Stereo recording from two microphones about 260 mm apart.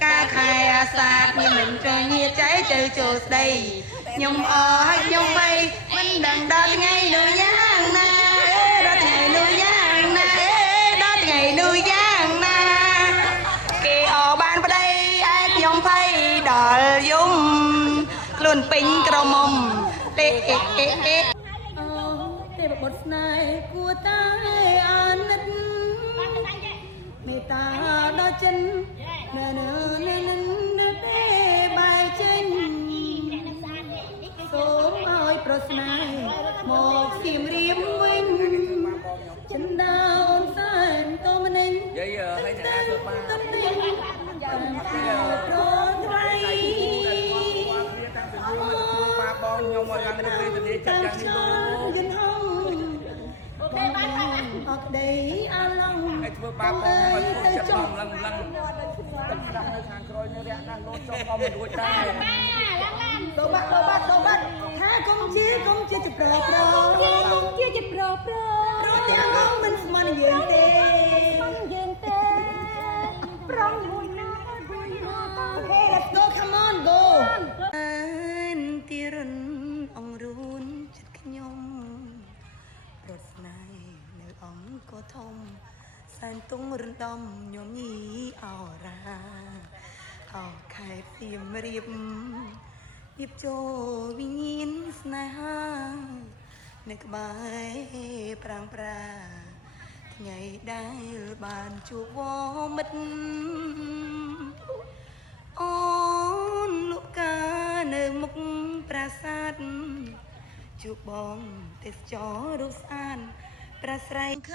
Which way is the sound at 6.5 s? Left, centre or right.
Centre.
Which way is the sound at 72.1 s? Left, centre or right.
Centre.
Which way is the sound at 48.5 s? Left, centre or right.
Centre.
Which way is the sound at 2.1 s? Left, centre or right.
Centre.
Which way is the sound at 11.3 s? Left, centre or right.
Centre.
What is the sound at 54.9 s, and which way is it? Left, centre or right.
Speech, centre.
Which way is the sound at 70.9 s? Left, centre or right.
Centre.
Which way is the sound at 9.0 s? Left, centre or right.
Left.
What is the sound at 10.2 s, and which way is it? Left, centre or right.
Music, centre.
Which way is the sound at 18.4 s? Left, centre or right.
Centre.